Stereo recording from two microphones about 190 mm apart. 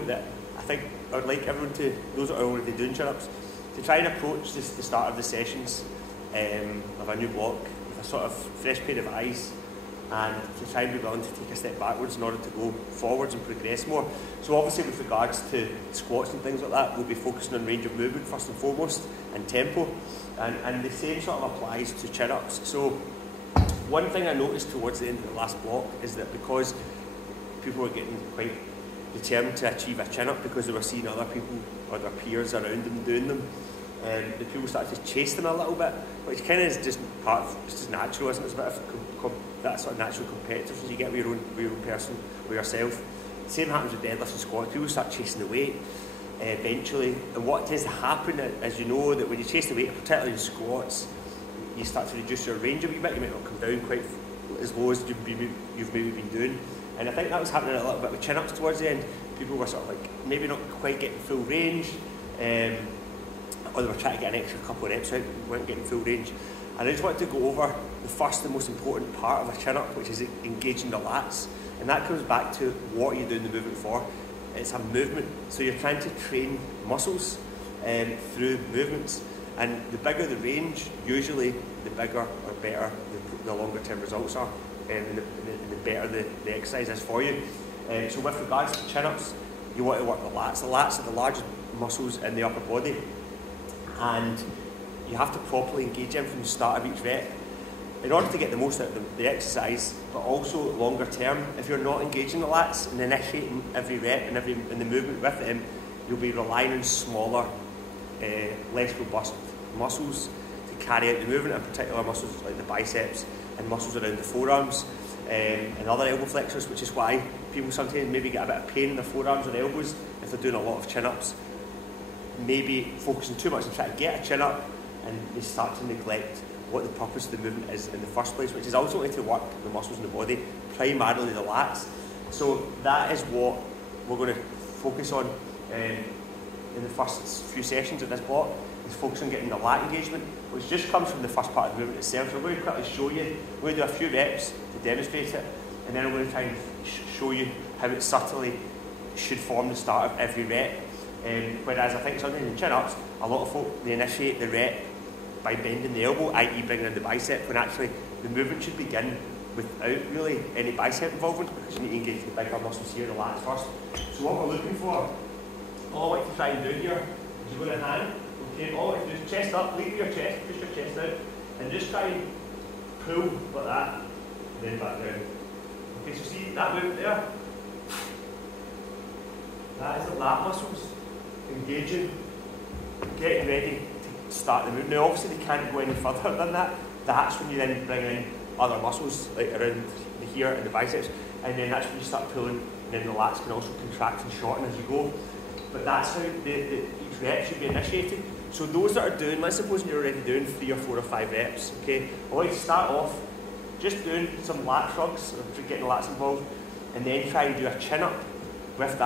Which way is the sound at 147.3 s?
25° left (ahead or behind).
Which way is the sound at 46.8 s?
10° right (ahead or behind).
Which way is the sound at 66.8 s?
15° right (ahead or behind).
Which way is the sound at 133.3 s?
15° right (ahead or behind).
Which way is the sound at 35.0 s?
15° right (ahead or behind).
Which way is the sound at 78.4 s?
10° right (ahead or behind).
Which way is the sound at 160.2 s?
15° right (ahead or behind).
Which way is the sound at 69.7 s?
15° right (ahead or behind).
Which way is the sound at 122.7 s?
10° right (ahead or behind).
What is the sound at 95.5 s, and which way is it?
Speech, 10° right (ahead or behind).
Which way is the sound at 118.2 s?
15° right (ahead or behind).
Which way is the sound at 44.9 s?
10° right (ahead or behind).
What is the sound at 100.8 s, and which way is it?
Speech, 10° right (ahead or behind).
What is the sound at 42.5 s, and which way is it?
Speech, 15° right (ahead or behind).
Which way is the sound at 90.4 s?
10° right (ahead or behind).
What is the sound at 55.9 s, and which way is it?
A man's voice, 15° right (ahead or behind).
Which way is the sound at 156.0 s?
10° right (ahead or behind).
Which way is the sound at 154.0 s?
15° right (ahead or behind).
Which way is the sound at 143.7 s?
15° right (ahead or behind).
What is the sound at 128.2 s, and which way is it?
Speech, 15° right (ahead or behind).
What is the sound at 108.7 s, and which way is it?
Speech, 15° right (ahead or behind).